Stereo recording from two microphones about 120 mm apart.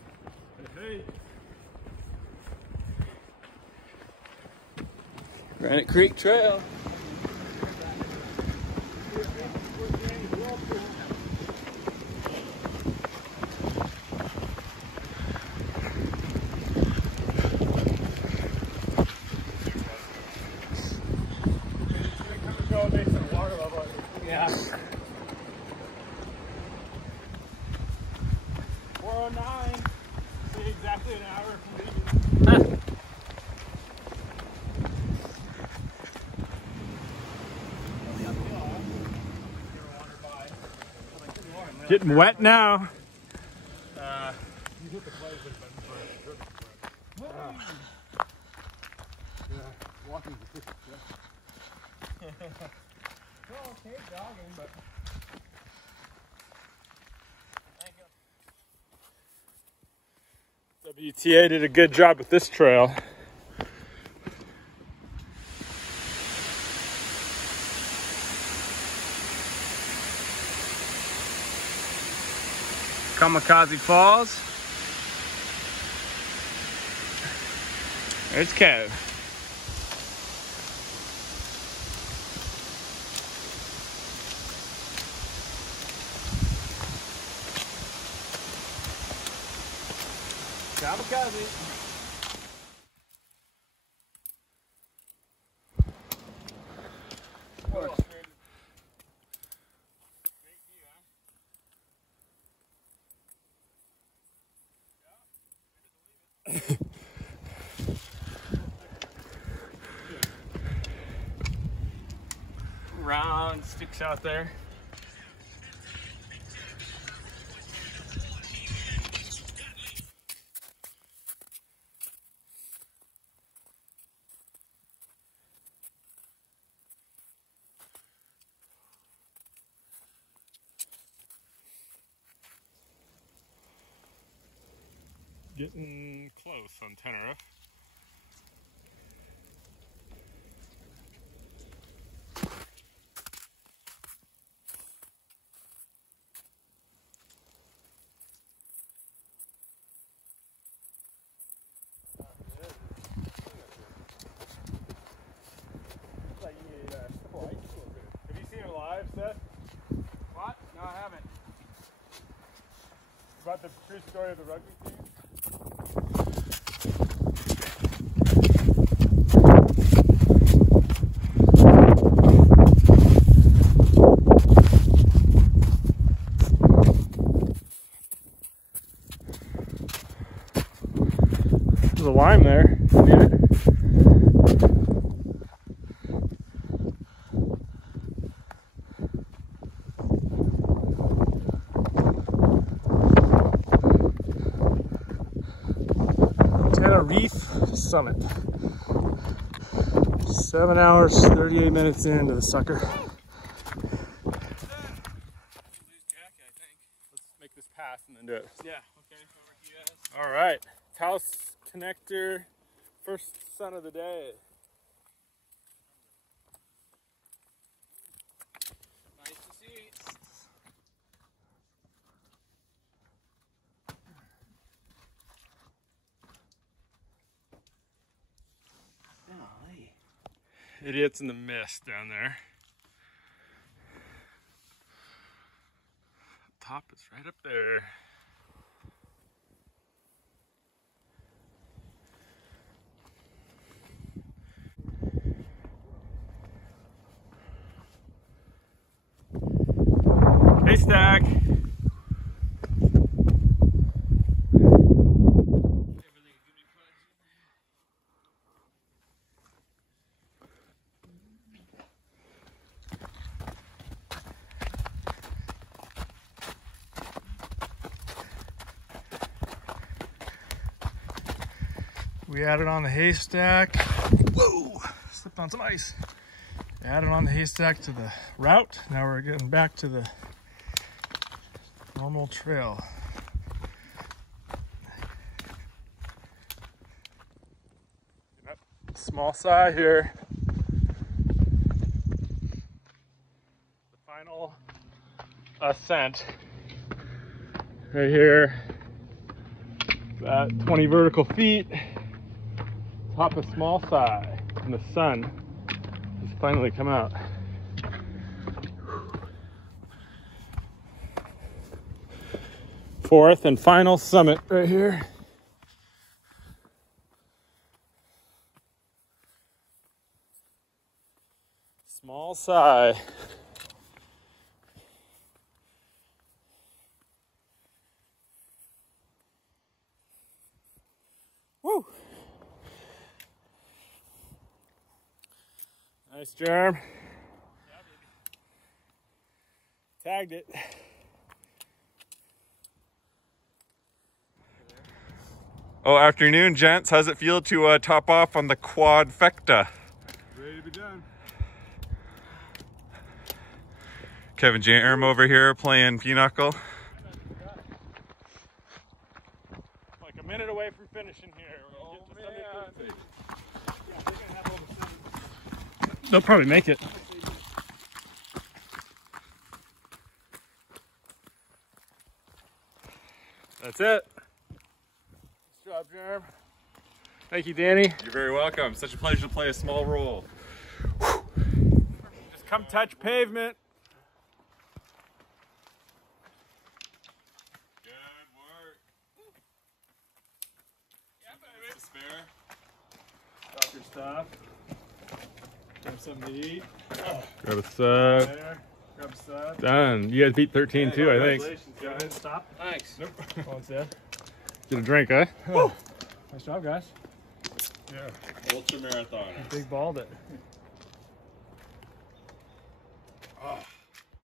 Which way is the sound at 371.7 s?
Centre (ahead or behind).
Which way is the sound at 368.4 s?
Centre (ahead or behind).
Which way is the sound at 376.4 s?
Centre (ahead or behind).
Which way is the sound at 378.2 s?
Centre (ahead or behind).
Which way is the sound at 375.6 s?
35° right (ahead or behind).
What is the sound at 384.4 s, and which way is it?
Walk, centre (ahead or behind).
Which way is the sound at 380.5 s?
Centre (ahead or behind).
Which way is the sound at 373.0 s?
5° left (ahead or behind).